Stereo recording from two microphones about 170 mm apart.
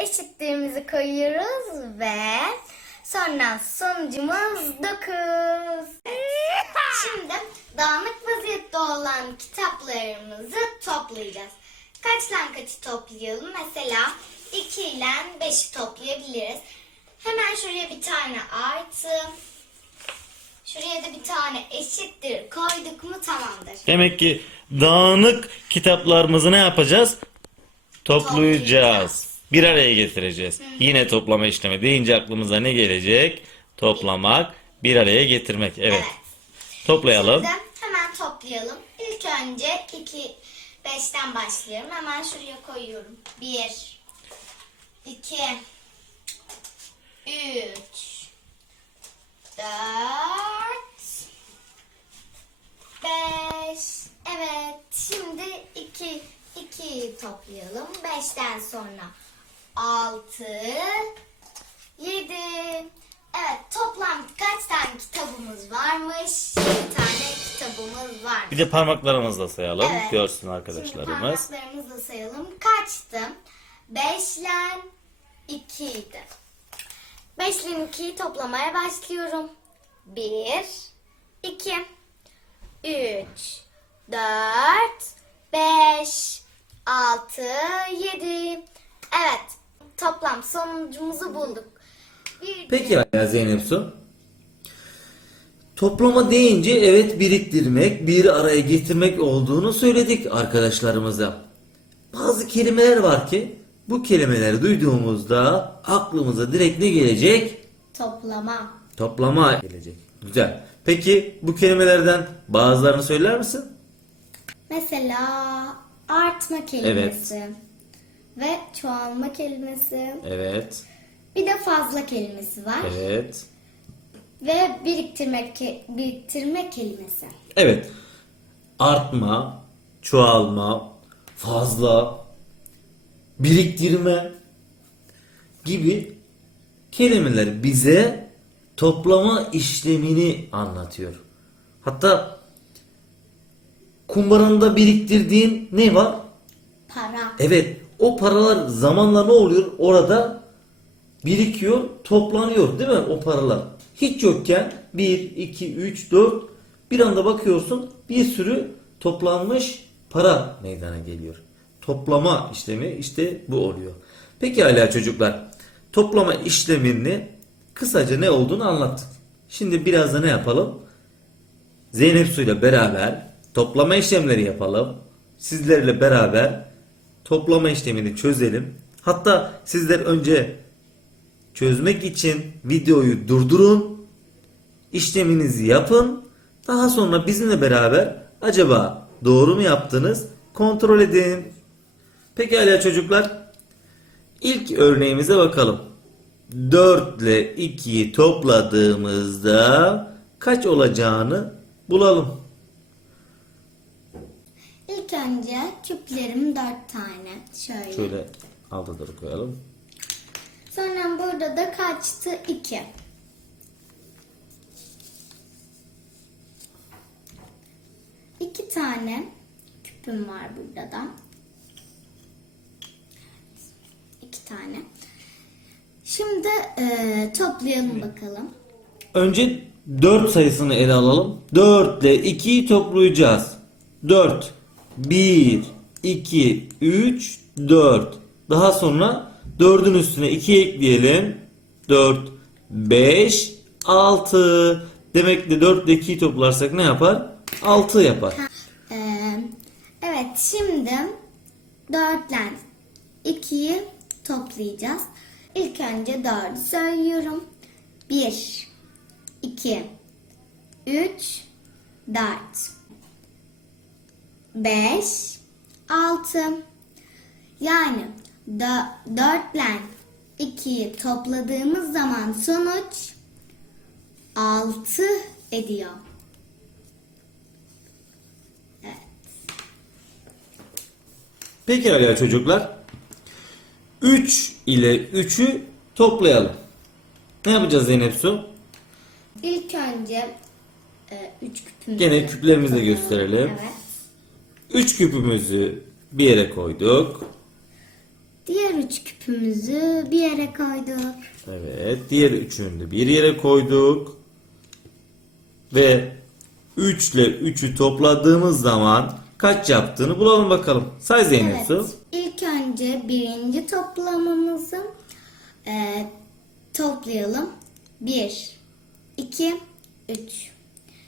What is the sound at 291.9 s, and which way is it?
A man's voice, 25° left (ahead or behind).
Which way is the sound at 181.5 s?
25° left (ahead or behind).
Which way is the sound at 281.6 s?
25° left (ahead or behind).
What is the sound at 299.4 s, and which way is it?
Child singing, 60° left (ahead or behind).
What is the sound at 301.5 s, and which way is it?
A man's voice, 20° left (ahead or behind).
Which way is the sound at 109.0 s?
20° left (ahead or behind).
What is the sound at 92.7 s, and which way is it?
A man's voice, 20° left (ahead or behind).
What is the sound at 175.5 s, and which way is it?
A man's voice, 25° left (ahead or behind).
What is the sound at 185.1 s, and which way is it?
A woman's voice, 20° left (ahead or behind).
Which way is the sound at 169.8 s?
25° left (ahead or behind).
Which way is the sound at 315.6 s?
65° left (ahead or behind).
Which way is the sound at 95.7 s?
25° left (ahead or behind).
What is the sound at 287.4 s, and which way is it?
A man's voice, 35° left (ahead or behind).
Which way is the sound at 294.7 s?
35° left (ahead or behind).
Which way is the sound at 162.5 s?
25° left (ahead or behind).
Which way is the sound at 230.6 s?
40° left (ahead or behind).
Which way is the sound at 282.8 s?
20° left (ahead or behind).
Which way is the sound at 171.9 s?
25° left (ahead or behind).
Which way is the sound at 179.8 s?
20° left (ahead or behind).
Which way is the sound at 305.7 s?
25° left (ahead or behind).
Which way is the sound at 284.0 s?
25° left (ahead or behind).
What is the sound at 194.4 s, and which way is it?
A man's voice, 20° left (ahead or behind).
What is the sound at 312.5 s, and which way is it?
A woman's voice, 70° left (ahead or behind).